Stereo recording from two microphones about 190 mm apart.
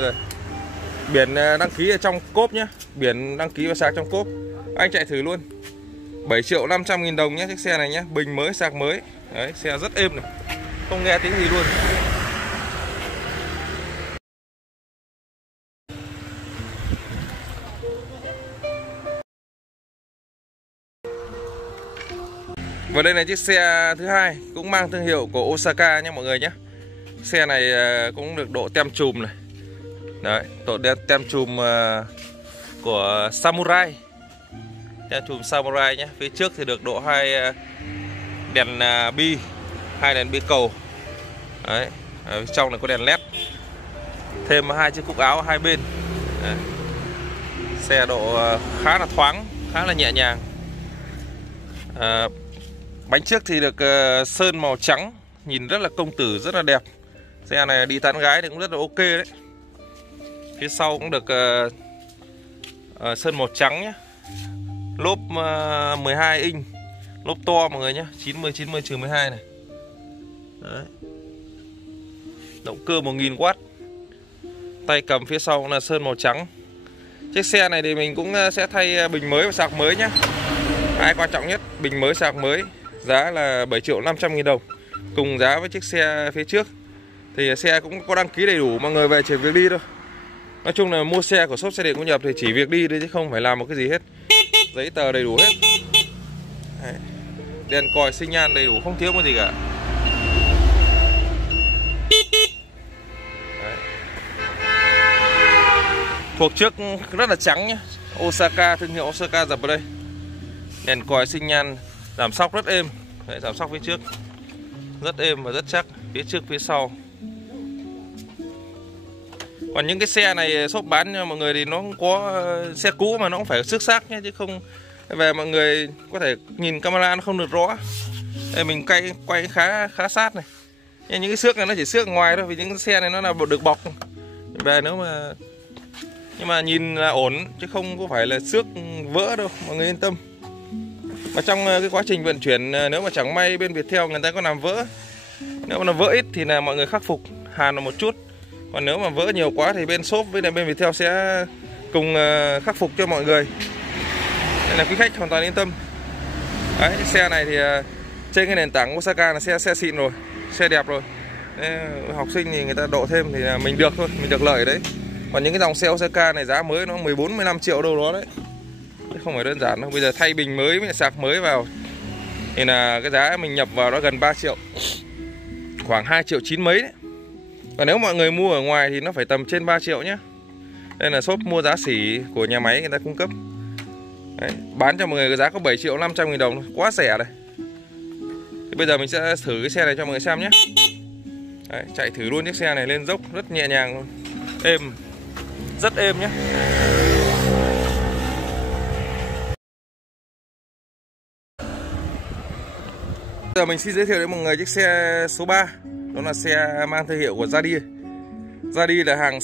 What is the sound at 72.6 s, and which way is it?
Speech, 5° right (ahead or behind).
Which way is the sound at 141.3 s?
10° left (ahead or behind).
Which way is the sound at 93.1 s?
5° left (ahead or behind).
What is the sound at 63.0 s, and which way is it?
Speech, 5° right (ahead or behind).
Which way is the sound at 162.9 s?
15° right (ahead or behind).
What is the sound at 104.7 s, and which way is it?
Vehicle, 75° right (ahead or behind).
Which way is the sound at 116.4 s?
5° right (ahead or behind).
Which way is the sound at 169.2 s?
5° right (ahead or behind).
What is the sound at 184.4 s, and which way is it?
Speech, 10° right (ahead or behind).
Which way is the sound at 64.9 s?
5° right (ahead or behind).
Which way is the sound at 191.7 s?
Centre (ahead or behind).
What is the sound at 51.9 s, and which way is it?
Speech, 5° right (ahead or behind).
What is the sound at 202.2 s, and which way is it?
Vehicle, centre (ahead or behind).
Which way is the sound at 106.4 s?
10° right (ahead or behind).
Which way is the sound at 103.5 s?
60° right (ahead or behind).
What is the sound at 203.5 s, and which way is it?
Speech, 10° right (ahead or behind).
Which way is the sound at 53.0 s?
15° right (ahead or behind).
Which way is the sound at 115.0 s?
Centre (ahead or behind).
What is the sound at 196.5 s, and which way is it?
Vehicle, 65° right (ahead or behind).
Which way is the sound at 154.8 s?
5° right (ahead or behind).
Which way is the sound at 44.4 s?
10° right (ahead or behind).